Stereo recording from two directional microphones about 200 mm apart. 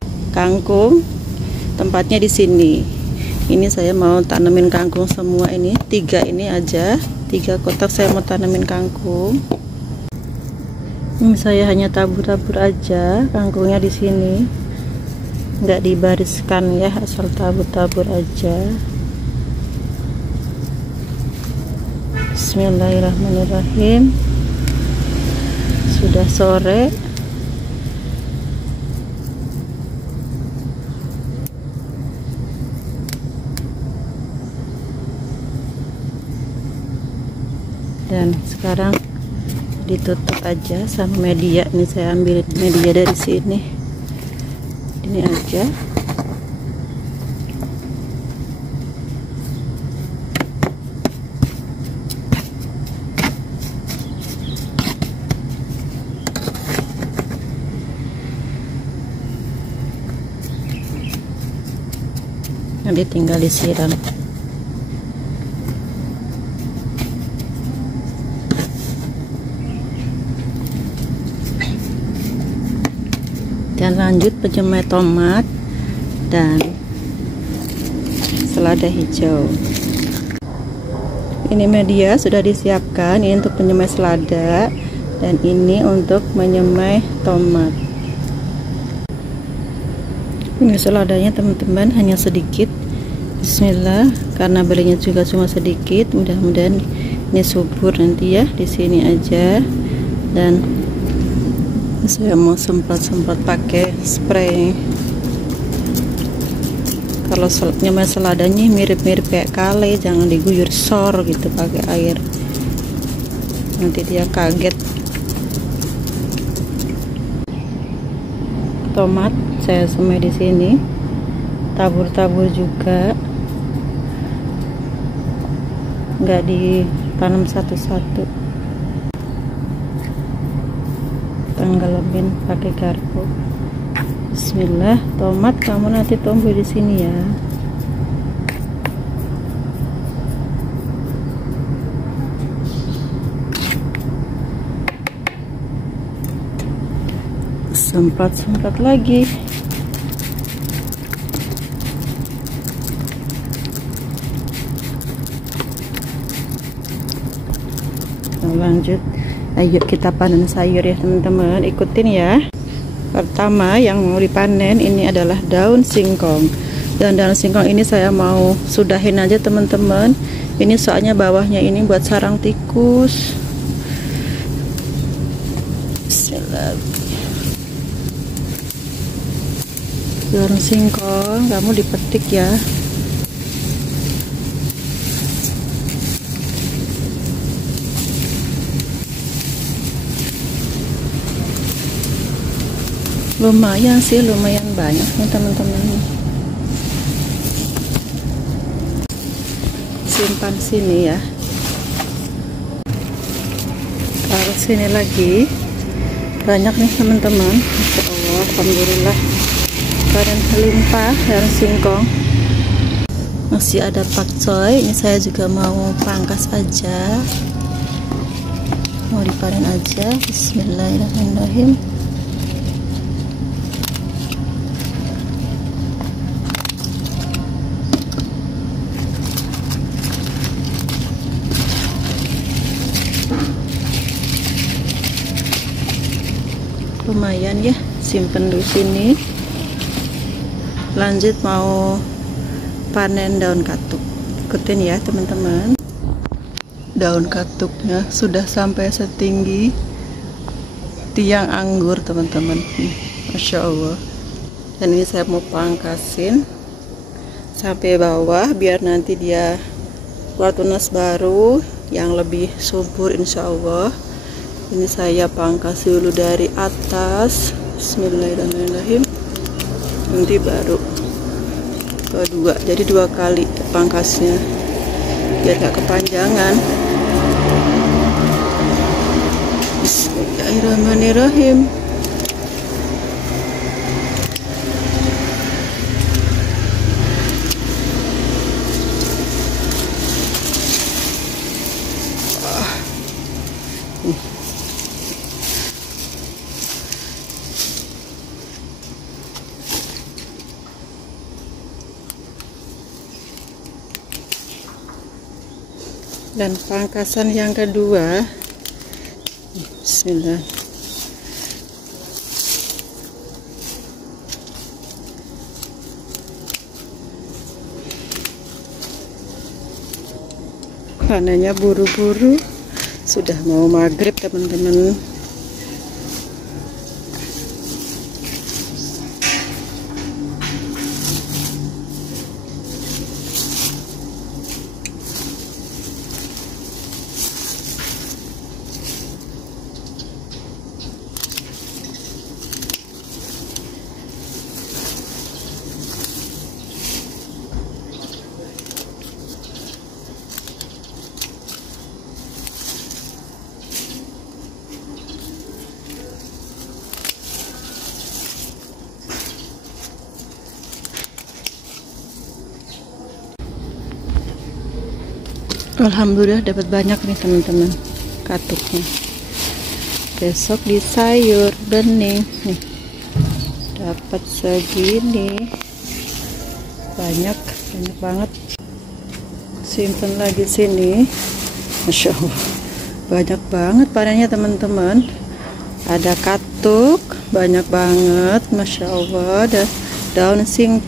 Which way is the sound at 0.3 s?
Centre (ahead or behind).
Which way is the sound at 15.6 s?
5° right (ahead or behind).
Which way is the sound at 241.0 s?
Centre (ahead or behind).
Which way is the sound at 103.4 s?
Centre (ahead or behind).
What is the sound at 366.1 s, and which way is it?
Speech, 5° left (ahead or behind).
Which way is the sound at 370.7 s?
5° left (ahead or behind).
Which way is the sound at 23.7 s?
5° right (ahead or behind).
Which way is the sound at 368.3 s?
10° left (ahead or behind).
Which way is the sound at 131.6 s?
5° left (ahead or behind).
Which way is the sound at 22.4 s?
5° right (ahead or behind).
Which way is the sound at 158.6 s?
10° left (ahead or behind).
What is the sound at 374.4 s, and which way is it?
Speech, centre (ahead or behind).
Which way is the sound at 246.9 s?
5° left (ahead or behind).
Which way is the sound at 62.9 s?
Centre (ahead or behind).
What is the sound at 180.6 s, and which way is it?
Speech, 5° right (ahead or behind).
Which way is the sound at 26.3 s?
5° right (ahead or behind).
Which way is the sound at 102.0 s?
15° right (ahead or behind).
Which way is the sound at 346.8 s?
45° left (ahead or behind).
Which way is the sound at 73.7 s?
Centre (ahead or behind).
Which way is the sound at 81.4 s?
Centre (ahead or behind).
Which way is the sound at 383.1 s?
Centre (ahead or behind).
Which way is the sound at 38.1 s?
Centre (ahead or behind).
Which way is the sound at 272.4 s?
Centre (ahead or behind).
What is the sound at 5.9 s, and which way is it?
Speech, centre (ahead or behind).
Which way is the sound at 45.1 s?
Centre (ahead or behind).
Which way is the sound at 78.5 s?
Centre (ahead or behind).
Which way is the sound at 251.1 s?
Centre (ahead or behind).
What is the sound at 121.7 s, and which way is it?
Speech, 5° left (ahead or behind).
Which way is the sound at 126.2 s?
5° left (ahead or behind).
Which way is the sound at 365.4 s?
5° right (ahead or behind).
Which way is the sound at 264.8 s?
5° left (ahead or behind).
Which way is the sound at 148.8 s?
5° left (ahead or behind).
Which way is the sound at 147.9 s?
20° left (ahead or behind).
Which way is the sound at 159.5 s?
15° left (ahead or behind).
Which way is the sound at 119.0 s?
5° left (ahead or behind).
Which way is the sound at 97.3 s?
Centre (ahead or behind).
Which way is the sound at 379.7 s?
5° right (ahead or behind).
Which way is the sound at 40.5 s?
Centre (ahead or behind).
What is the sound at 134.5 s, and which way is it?
Speech, centre (ahead or behind).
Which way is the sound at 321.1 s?
Centre (ahead or behind).